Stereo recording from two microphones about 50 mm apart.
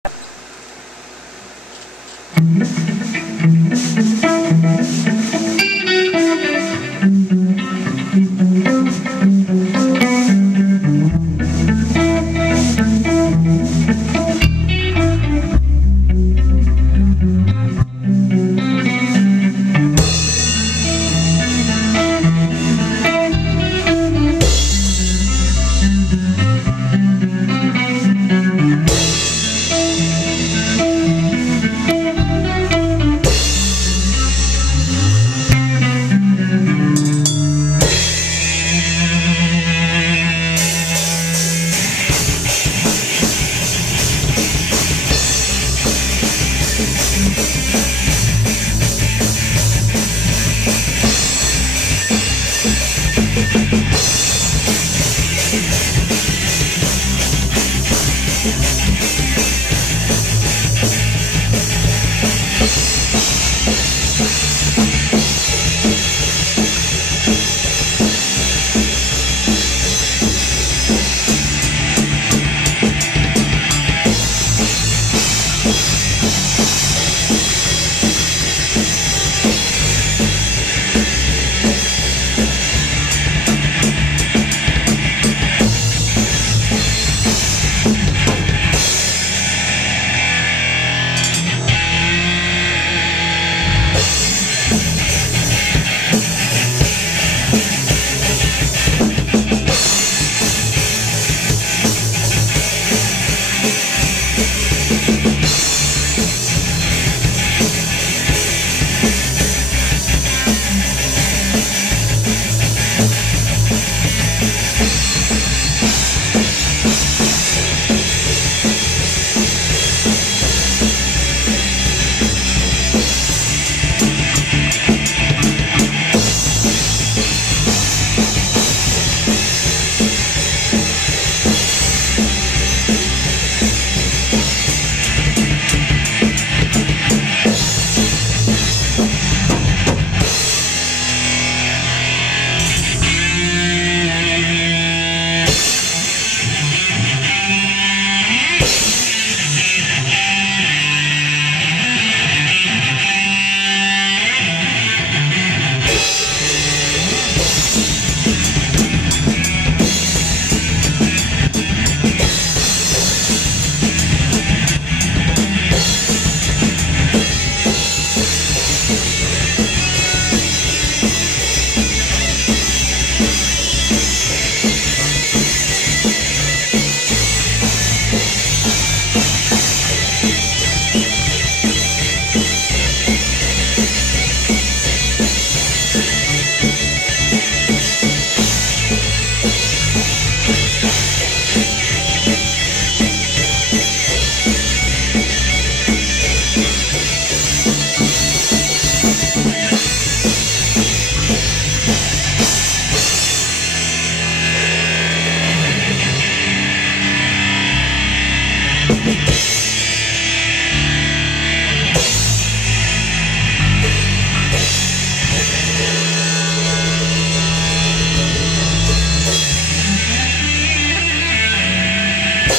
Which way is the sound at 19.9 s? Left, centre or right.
Left.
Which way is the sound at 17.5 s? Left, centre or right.
Centre.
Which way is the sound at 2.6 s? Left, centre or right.
Centre.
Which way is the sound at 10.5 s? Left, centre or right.
Centre.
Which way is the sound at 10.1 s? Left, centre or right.
Left.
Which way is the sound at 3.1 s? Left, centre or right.
Centre.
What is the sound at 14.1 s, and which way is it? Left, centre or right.
Music, centre.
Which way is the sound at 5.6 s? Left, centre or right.
Centre.